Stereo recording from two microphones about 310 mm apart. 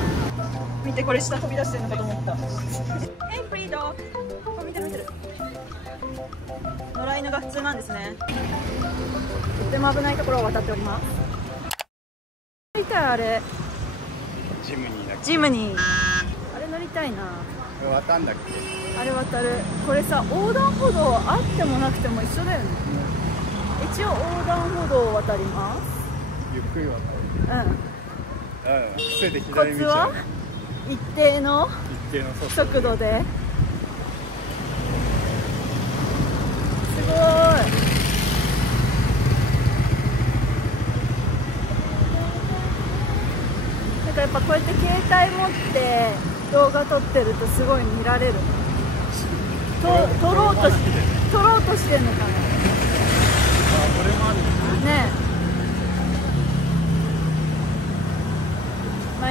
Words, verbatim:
見て、これ下飛び出してるのかと思った。ヘイプリード。こ見てる見てる。野良犬が普通なんですね。とても危ないところを渡っております。乗りたい、あれ。ジムニーだっけ。ジムニー。あれ乗りたいな。これ渡んだっけ。あれ渡る。これさ、横断歩道あってもなくても一緒だよね。うん、一応横断歩道を渡ります。ゆっくり渡る。うん。うん。癖で左見ちゃう。一定の速度で。すごい。なんかやっぱこうやって携帯持って動画撮ってるとすごい見られる。と撮ろうとし撮ろうとしてんのかな。あ、これもあるね。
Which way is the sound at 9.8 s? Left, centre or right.
Centre.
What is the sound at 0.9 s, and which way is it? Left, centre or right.
Speech, centre.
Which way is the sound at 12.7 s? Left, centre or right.
Centre.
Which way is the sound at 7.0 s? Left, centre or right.
Centre.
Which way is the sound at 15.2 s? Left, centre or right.
Centre.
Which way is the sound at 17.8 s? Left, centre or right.
Right.